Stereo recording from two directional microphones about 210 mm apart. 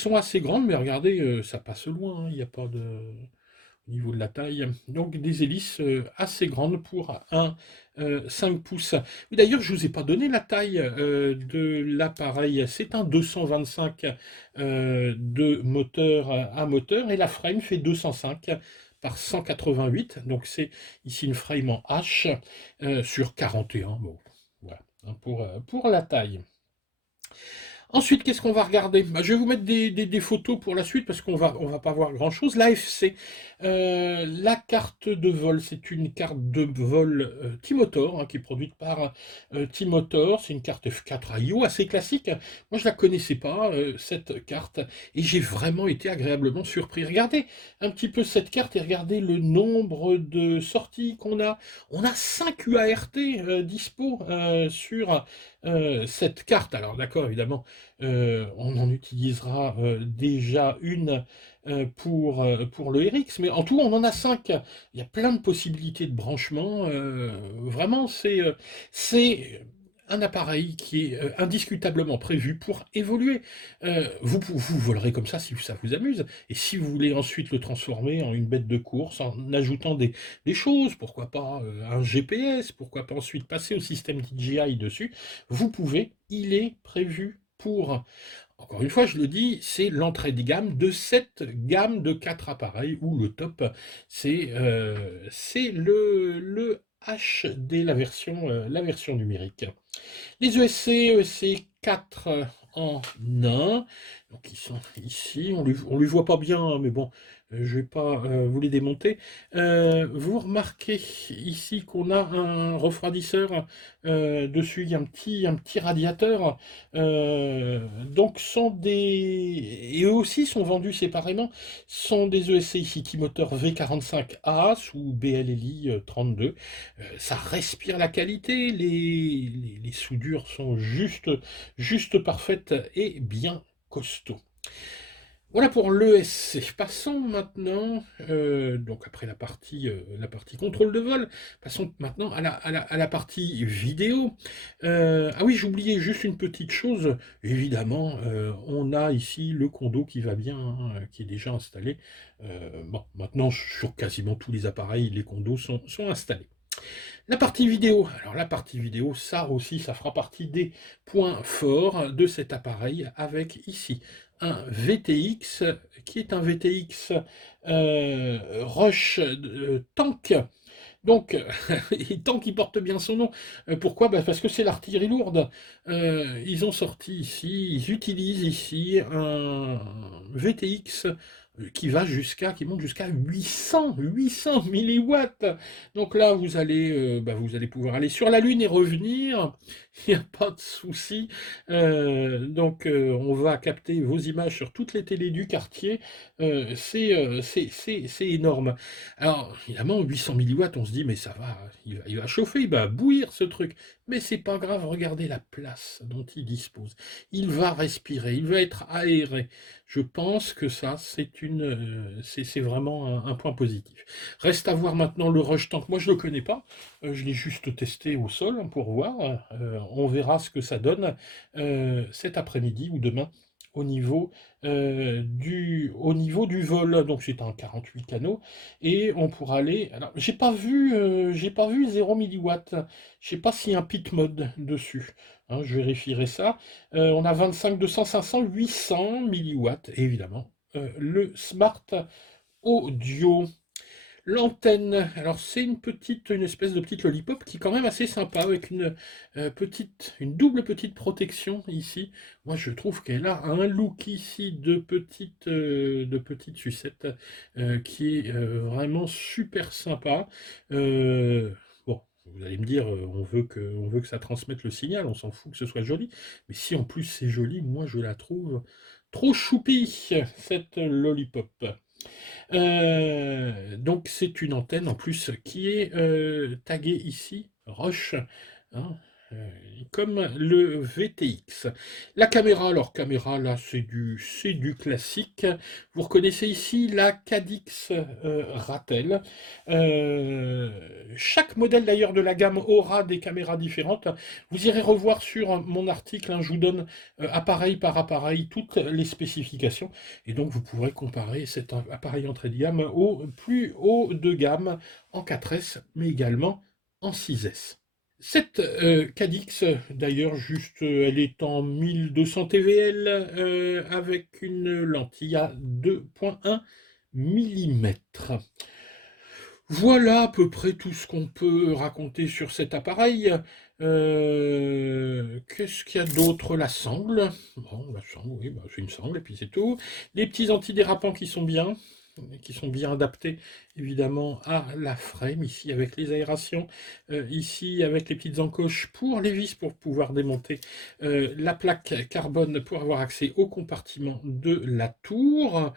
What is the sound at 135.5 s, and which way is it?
Speech, 50° left (ahead or behind).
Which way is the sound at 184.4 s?
45° left (ahead or behind).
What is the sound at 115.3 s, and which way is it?
Speech, 40° left (ahead or behind).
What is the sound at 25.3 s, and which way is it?
Speech, 45° left (ahead or behind).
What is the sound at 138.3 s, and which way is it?
Speech, 50° left (ahead or behind).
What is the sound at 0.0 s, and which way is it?
Speech, 50° left (ahead or behind).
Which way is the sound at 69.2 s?
45° left (ahead or behind).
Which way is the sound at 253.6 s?
45° left (ahead or behind).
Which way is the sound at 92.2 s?
50° left (ahead or behind).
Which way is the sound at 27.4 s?
50° left (ahead or behind).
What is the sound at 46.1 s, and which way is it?
Speech, 50° left (ahead or behind).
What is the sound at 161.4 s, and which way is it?
Speech, 45° left (ahead or behind).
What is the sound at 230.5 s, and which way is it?
Speech, 40° left (ahead or behind).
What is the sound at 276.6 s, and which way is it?
Speech, 45° left (ahead or behind).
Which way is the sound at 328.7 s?
50° left (ahead or behind).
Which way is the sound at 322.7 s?
50° left (ahead or behind).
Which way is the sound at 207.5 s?
45° left (ahead or behind).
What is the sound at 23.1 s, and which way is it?
Speech, 50° left (ahead or behind).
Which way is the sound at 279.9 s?
45° left (ahead or behind).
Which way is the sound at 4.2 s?
45° left (ahead or behind).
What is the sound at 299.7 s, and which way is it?
Speech, 45° left (ahead or behind).